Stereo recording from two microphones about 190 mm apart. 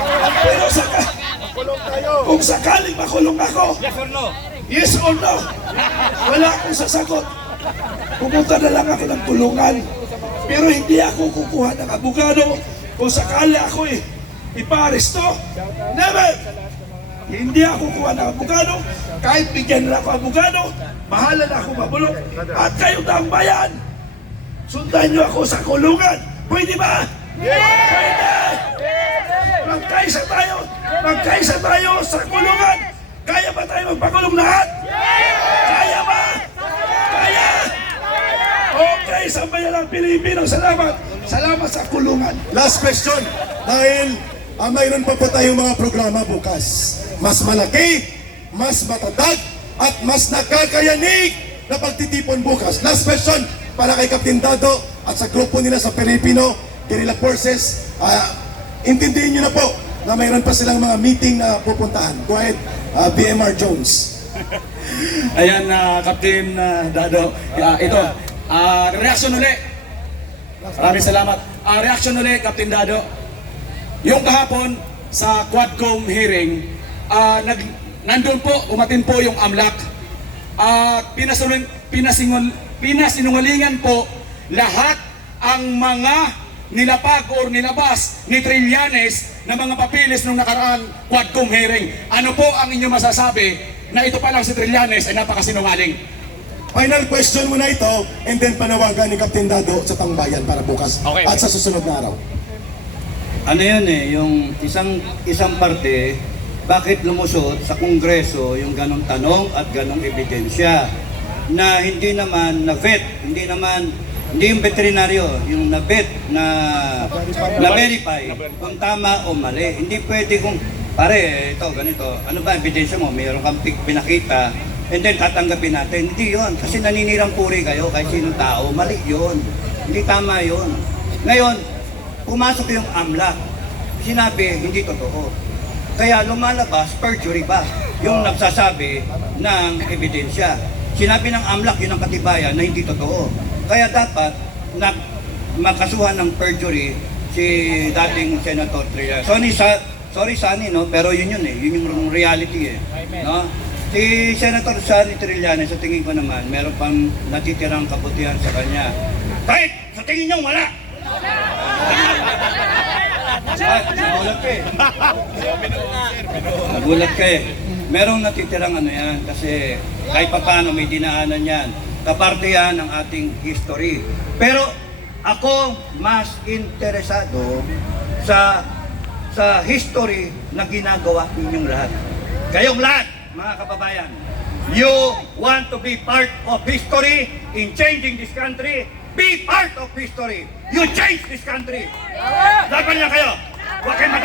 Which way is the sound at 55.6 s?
45° left (ahead or behind).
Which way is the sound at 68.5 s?
45° left (ahead or behind).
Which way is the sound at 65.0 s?
45° left (ahead or behind).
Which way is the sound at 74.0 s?
50° left (ahead or behind).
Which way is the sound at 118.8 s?
65° left (ahead or behind).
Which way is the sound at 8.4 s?
45° left (ahead or behind).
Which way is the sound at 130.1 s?
65° left (ahead or behind).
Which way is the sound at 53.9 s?
45° left (ahead or behind).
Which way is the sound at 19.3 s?
40° left (ahead or behind).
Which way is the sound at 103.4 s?
65° left (ahead or behind).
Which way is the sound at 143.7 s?
65° left (ahead or behind).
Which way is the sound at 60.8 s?
80° left.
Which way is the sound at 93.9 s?
65° left (ahead or behind).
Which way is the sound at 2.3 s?
40° left (ahead or behind).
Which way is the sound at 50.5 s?
45° left (ahead or behind).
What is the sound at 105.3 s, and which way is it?
A man's voice, 60° left (ahead or behind).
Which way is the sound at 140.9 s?
65° left (ahead or behind).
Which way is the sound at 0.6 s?
40° left (ahead or behind).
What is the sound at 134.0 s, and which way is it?
A man's voice, 60° left (ahead or behind).